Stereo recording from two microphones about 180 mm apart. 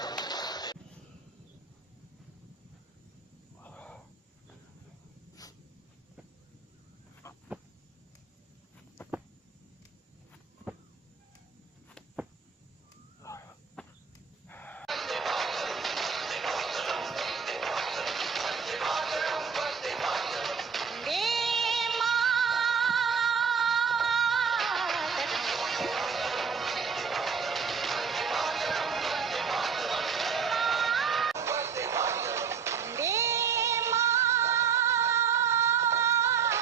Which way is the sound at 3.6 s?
10° left (ahead or behind).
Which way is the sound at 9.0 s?
10° left (ahead or behind).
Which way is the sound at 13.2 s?
15° left (ahead or behind).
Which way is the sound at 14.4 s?
10° left (ahead or behind).